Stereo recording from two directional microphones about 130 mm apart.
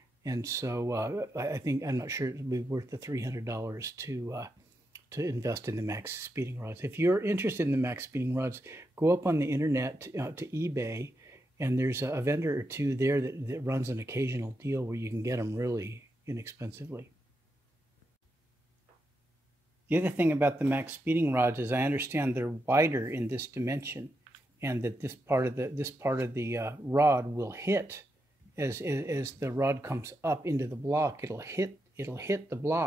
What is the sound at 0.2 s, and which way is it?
Speech, 25° right (ahead or behind).